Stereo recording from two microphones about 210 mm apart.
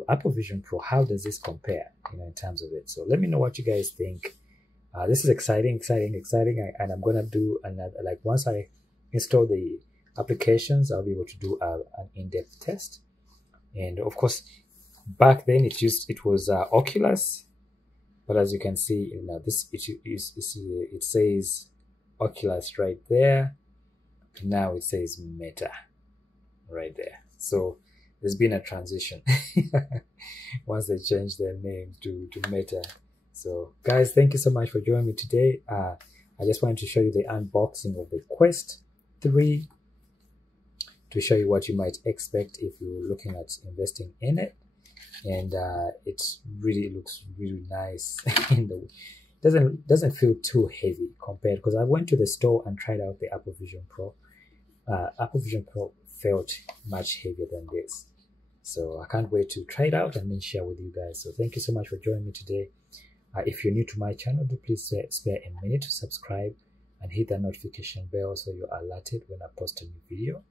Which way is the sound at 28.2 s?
15° left (ahead or behind).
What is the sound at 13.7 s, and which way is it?
Speech, 5° right (ahead or behind).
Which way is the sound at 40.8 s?
15° left (ahead or behind).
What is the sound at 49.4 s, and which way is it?
Speech, 15° left (ahead or behind).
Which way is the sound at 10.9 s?
15° right (ahead or behind).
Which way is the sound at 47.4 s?
15° left (ahead or behind).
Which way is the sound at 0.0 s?
10° right (ahead or behind).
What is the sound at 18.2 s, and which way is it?
Speech, 10° left (ahead or behind).